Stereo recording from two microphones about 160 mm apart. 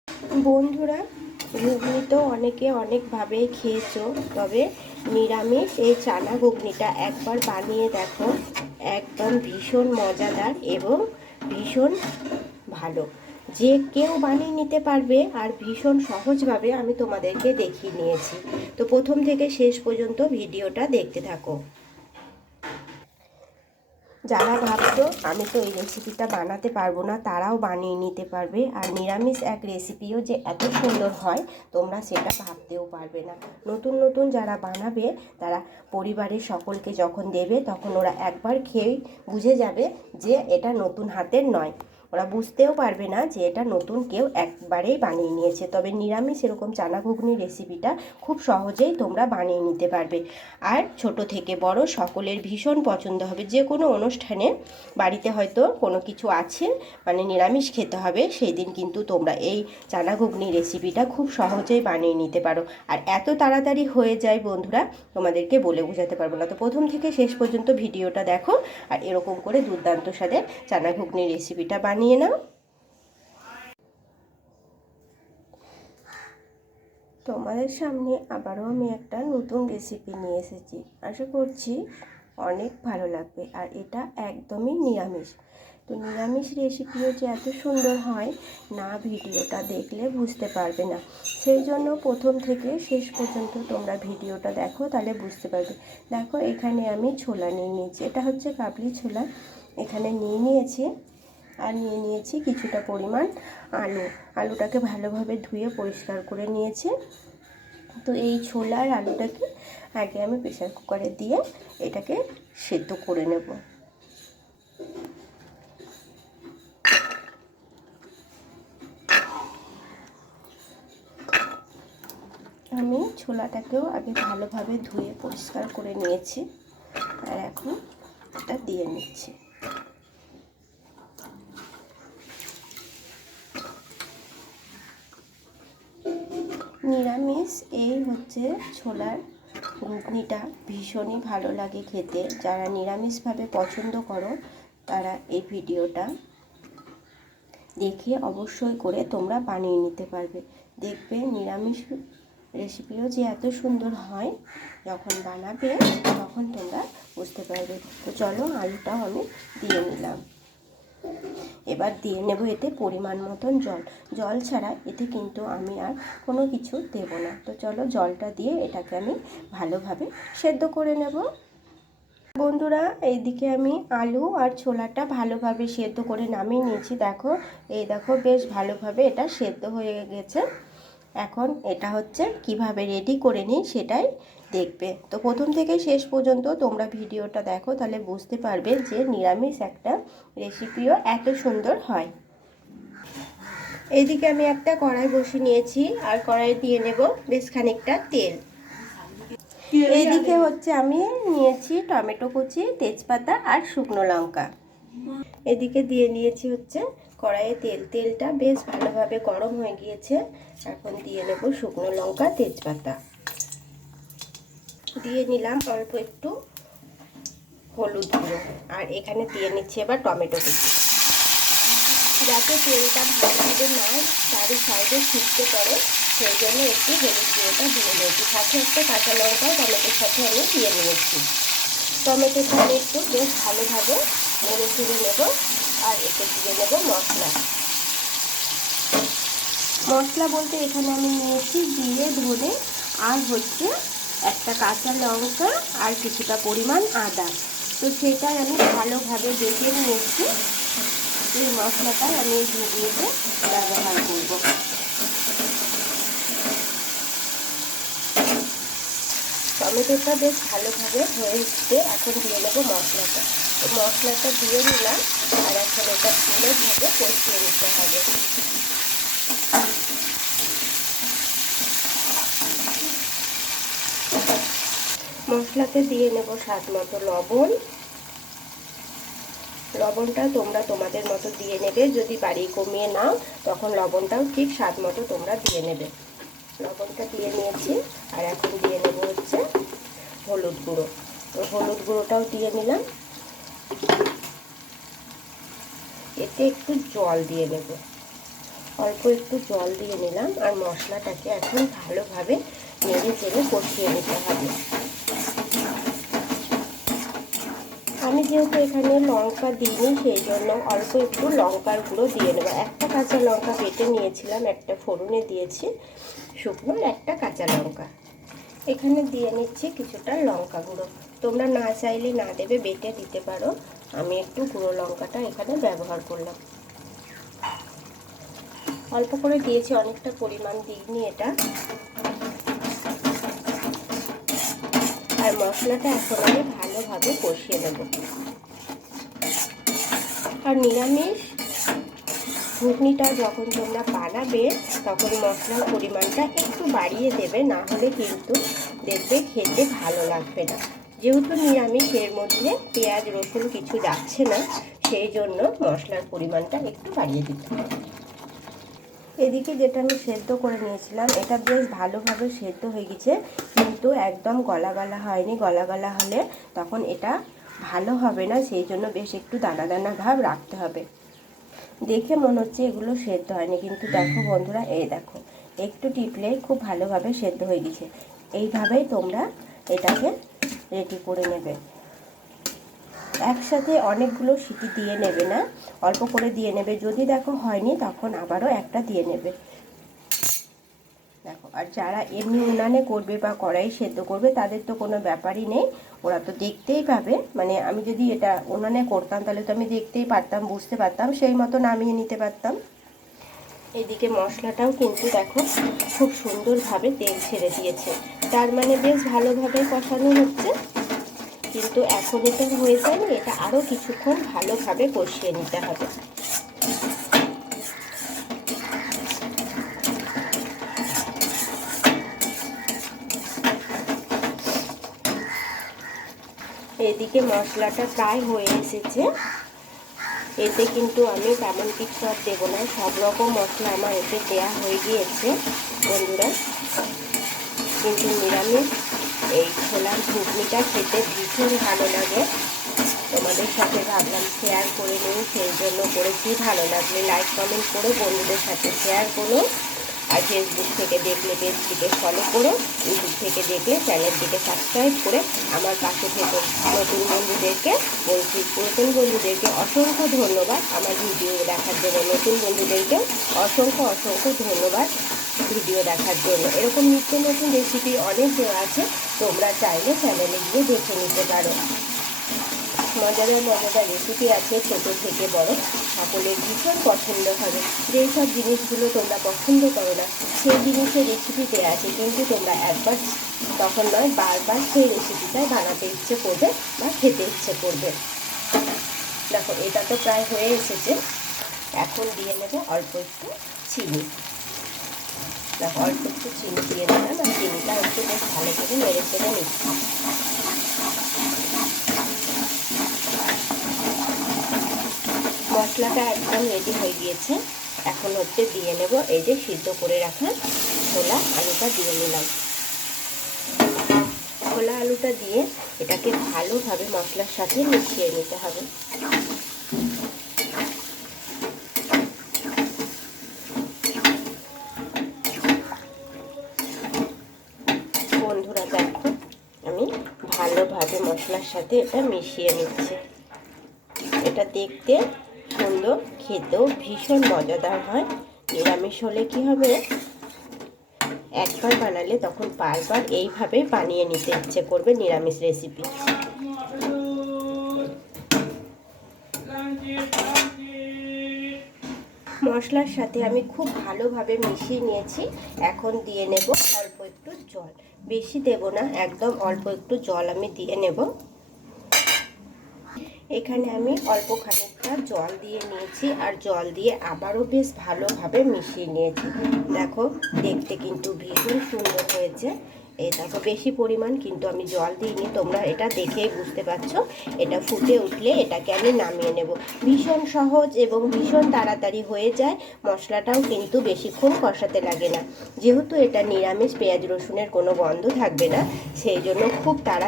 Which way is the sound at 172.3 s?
5° right (ahead or behind).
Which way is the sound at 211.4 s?
Centre (ahead or behind).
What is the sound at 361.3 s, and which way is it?
A woman's voice, 10° right (ahead or behind).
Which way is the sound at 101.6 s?
20° right (ahead or behind).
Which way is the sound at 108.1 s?
10° right (ahead or behind).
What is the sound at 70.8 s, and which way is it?
A woman's voice, centre (ahead or behind).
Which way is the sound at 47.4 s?
10° right (ahead or behind).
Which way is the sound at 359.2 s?
10° right (ahead or behind).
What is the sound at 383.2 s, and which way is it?
Speech, 15° right (ahead or behind).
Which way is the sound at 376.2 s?
10° right (ahead or behind).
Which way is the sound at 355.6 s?
15° right (ahead or behind).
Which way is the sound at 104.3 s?
10° right (ahead or behind).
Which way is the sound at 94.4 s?
10° right (ahead or behind).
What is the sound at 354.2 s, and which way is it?
A woman's voice, 10° right (ahead or behind).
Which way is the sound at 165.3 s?
15° right (ahead or behind).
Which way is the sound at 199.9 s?
5° right (ahead or behind).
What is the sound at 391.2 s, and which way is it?
Speech, 10° right (ahead or behind).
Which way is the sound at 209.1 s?
5° right (ahead or behind).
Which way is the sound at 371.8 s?
10° right (ahead or behind).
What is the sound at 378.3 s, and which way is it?
Speech, 15° right (ahead or behind).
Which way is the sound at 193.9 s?
5° right (ahead or behind).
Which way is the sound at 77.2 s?
10° right (ahead or behind).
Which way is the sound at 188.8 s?
5° right (ahead or behind).